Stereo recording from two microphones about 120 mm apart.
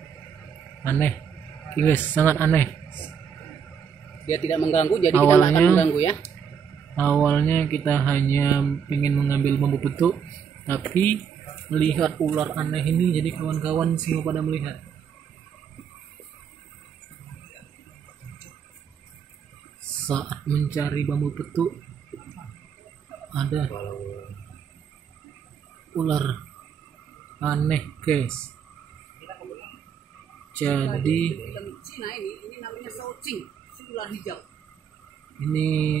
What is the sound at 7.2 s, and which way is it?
Speech, 15° left (ahead or behind).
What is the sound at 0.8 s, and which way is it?
Speech, 15° left (ahead or behind).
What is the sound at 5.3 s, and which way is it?
Speech, 20° left (ahead or behind).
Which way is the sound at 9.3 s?
20° left (ahead or behind).